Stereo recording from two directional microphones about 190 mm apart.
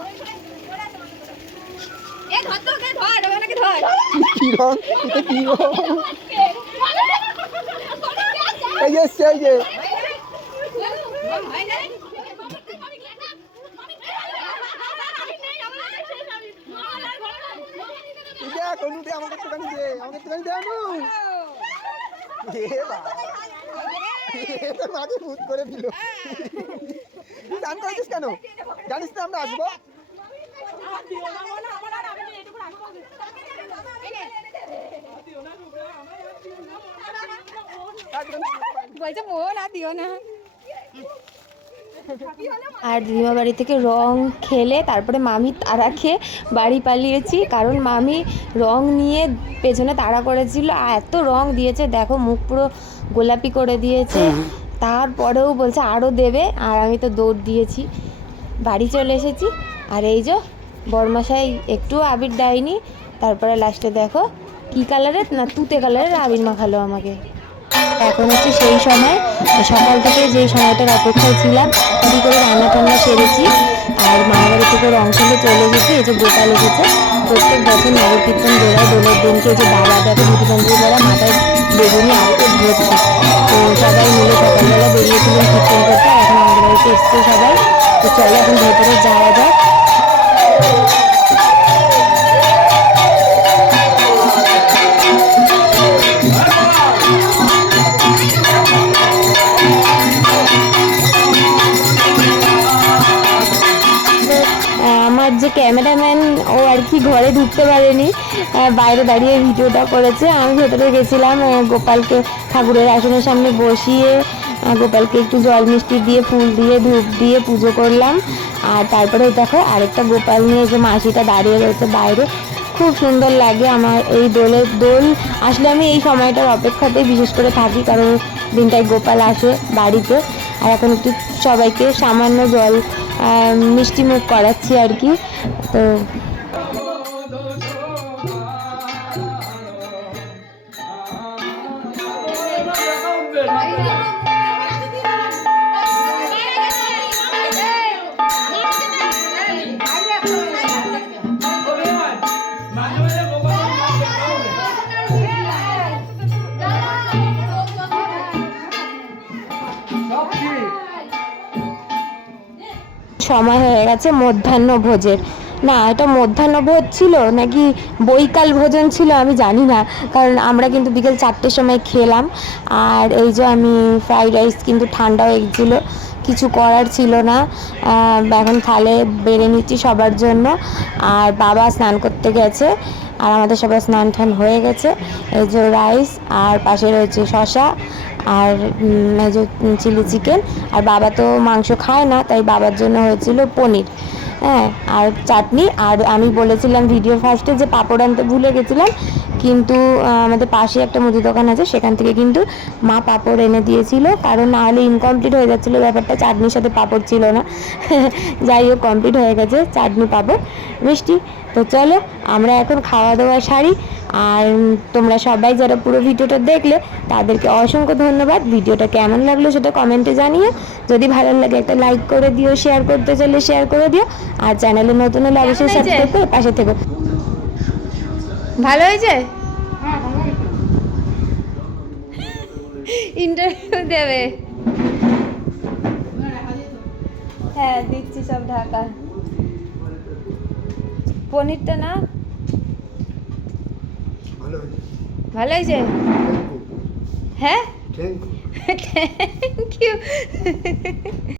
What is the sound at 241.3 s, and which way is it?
A woman's voice, 10° left (ahead or behind).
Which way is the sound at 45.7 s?
30° left (ahead or behind).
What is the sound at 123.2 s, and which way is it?
Speech, 30° left (ahead or behind).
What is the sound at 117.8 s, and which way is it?
Speech, 30° left (ahead or behind).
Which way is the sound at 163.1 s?
30° left (ahead or behind).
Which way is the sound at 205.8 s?
35° left (ahead or behind).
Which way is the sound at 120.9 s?
30° left (ahead or behind).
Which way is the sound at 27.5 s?
Centre (ahead or behind).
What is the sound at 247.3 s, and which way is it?
Speech, centre (ahead or behind).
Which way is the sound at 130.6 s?
25° left (ahead or behind).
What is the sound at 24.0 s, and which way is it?
Children playing, 45° right (ahead or behind).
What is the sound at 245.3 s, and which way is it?
Speech, centre (ahead or behind).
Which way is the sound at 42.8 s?
40° left (ahead or behind).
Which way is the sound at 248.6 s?
Centre (ahead or behind).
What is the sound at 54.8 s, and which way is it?
A woman's voice, 35° left (ahead or behind).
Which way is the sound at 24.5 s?
15° left (ahead or behind).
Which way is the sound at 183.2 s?
20° left (ahead or behind).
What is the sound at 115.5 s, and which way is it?
Speech, 30° left (ahead or behind).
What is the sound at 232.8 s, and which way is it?
A woman's voice, 20° right (ahead or behind).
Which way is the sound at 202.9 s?
45° left (ahead or behind).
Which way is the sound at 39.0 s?
5° left (ahead or behind).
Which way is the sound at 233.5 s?
5° left (ahead or behind).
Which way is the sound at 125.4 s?
30° left (ahead or behind).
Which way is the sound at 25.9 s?
45° right (ahead or behind).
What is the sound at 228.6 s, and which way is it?
Speech, centre (ahead or behind).